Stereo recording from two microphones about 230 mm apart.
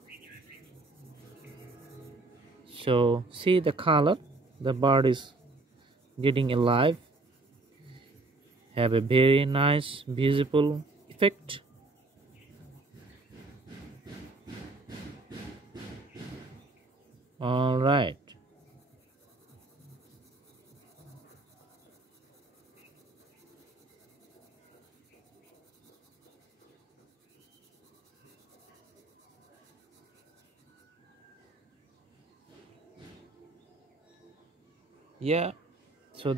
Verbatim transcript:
So see the color, the bird is getting alive, have a very nice visible effect. All right. Yeah, so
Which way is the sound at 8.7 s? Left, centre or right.
Right.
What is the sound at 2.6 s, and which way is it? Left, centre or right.
Speech, right.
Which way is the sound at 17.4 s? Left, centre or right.
Right.